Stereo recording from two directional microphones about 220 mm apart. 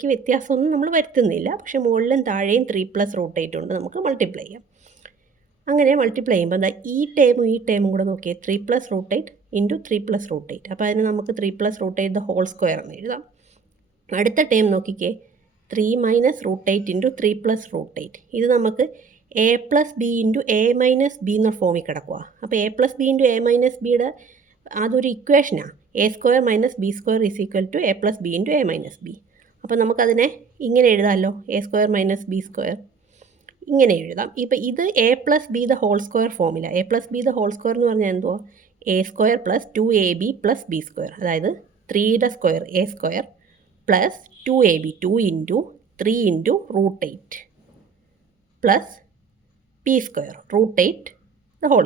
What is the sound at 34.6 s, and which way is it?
Speech, 40° right (ahead or behind).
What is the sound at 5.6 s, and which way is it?
A woman's voice, 35° right (ahead or behind).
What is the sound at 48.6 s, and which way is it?
Speech, 40° right (ahead or behind).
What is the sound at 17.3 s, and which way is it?
Speech, 35° right (ahead or behind).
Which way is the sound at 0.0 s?
35° right (ahead or behind).